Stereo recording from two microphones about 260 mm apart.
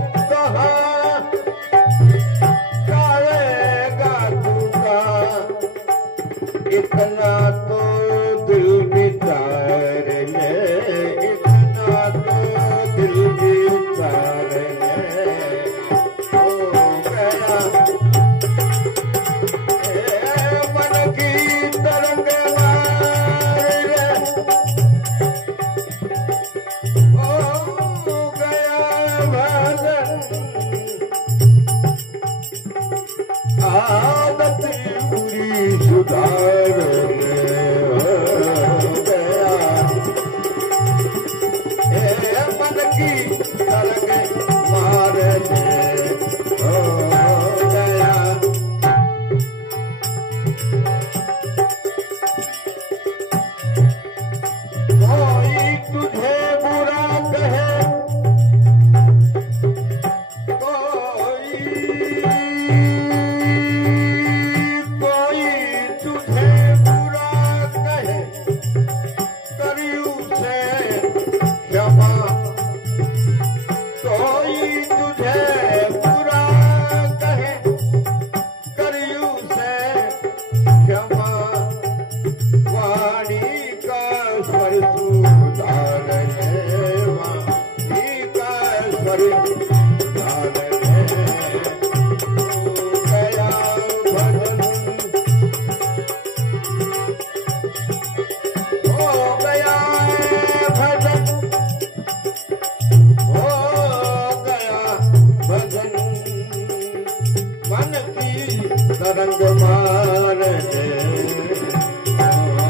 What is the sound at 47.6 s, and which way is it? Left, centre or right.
Music, left.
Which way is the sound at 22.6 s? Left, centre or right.
Left.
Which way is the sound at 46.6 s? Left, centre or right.
Left.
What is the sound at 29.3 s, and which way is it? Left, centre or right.
Music, centre.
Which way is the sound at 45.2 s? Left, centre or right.
Left.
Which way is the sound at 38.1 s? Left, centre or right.
Centre.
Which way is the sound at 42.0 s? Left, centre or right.
Left.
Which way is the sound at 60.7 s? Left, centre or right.
Centre.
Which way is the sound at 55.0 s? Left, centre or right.
Centre.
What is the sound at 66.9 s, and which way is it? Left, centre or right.
Music, left.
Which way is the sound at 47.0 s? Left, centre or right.
Left.